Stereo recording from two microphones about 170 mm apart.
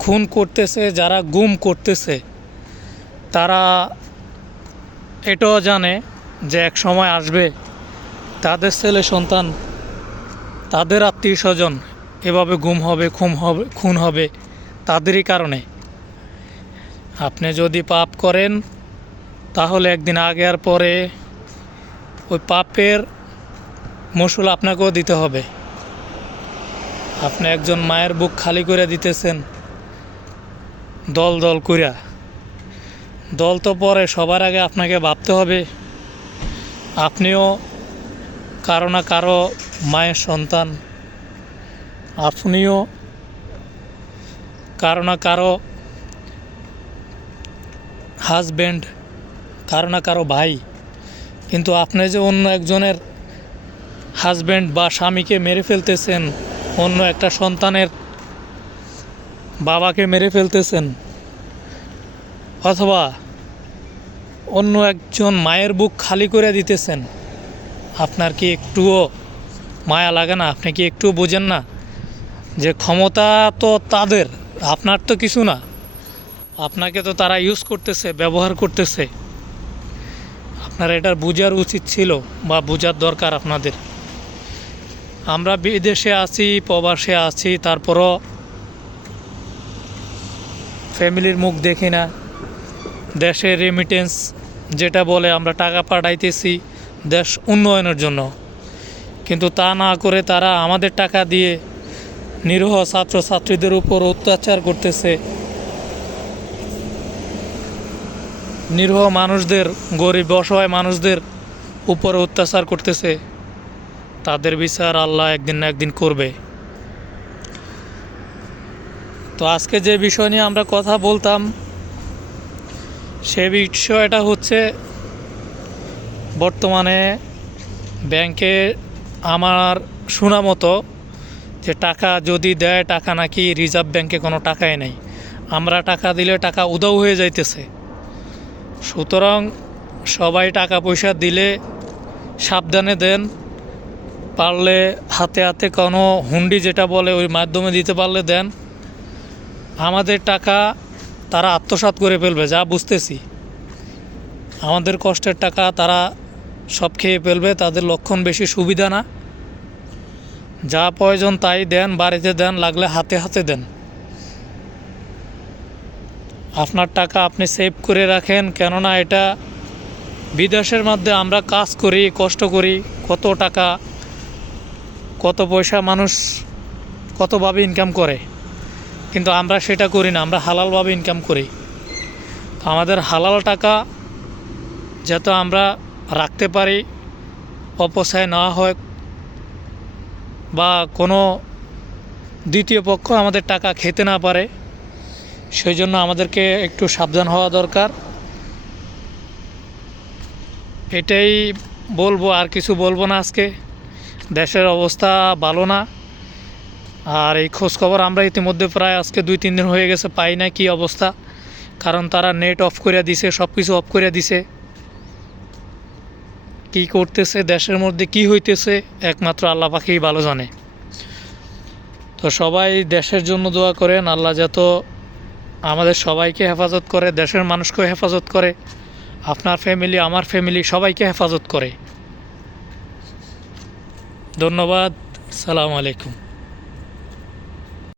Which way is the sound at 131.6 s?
15° right (ahead or behind).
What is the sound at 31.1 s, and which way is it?
A man's voice, 5° right (ahead or behind).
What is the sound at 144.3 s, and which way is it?
Speech, 5° right (ahead or behind).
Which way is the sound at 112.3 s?
5° right (ahead or behind).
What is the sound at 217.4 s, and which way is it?
Speech, 5° right (ahead or behind).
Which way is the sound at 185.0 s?
Centre (ahead or behind).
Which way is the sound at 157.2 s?
10° left (ahead or behind).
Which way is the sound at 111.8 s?
25° right (ahead or behind).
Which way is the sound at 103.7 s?
80° left.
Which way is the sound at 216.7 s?
20° right (ahead or behind).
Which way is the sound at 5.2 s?
10° right (ahead or behind).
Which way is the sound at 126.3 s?
15° right (ahead or behind).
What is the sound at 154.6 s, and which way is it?
Speech, 5° left (ahead or behind).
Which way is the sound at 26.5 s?
50° right (ahead or behind).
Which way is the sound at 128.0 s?
Centre (ahead or behind).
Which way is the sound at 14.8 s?
20° right (ahead or behind).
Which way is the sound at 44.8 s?
Centre (ahead or behind).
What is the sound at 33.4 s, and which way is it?
Speech, 5° left (ahead or behind).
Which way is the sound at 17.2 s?
5° right (ahead or behind).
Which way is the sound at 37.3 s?
15° left (ahead or behind).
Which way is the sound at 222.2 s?
30° right (ahead or behind).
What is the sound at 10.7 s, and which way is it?
Speech, 30° right (ahead or behind).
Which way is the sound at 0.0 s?
15° left (ahead or behind).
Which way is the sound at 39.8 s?
10° left (ahead or behind).